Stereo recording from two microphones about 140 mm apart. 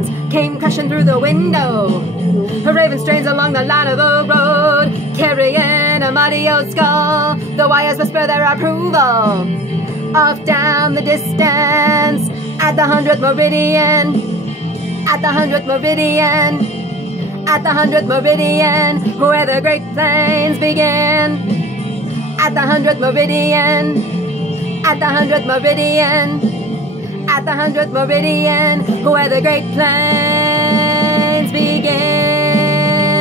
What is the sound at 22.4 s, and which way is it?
Music, 20° right (ahead or behind).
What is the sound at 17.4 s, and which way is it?
Music, 20° right (ahead or behind).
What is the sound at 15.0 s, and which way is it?
Speech, 20° right (ahead or behind).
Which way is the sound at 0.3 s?
20° right (ahead or behind).